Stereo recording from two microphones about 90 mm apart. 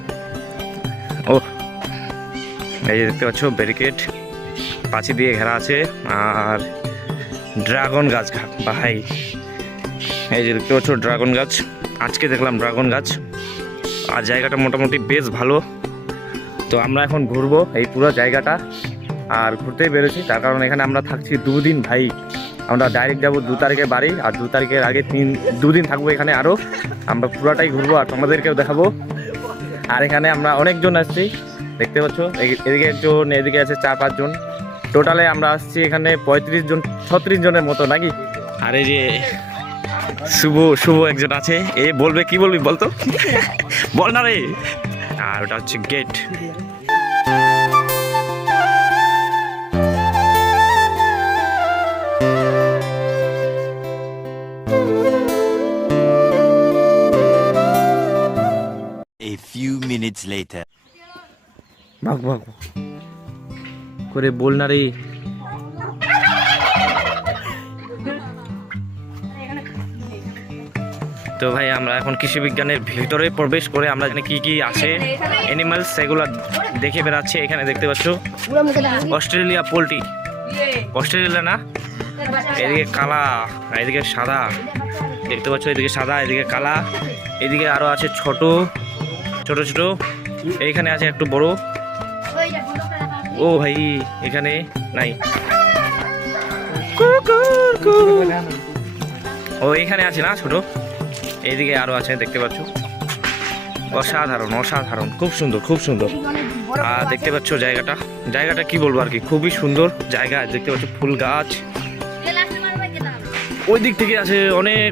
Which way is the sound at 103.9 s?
30° left (ahead or behind).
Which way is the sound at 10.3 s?
50° left (ahead or behind).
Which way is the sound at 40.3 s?
30° left (ahead or behind).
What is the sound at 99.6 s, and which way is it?
Speech, 30° left (ahead or behind).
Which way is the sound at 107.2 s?
20° left (ahead or behind).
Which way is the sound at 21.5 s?
45° left (ahead or behind).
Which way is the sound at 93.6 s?
30° left (ahead or behind).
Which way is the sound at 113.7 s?
30° left (ahead or behind).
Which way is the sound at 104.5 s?
35° left (ahead or behind).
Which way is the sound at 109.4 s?
25° left (ahead or behind).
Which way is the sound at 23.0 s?
35° left (ahead or behind).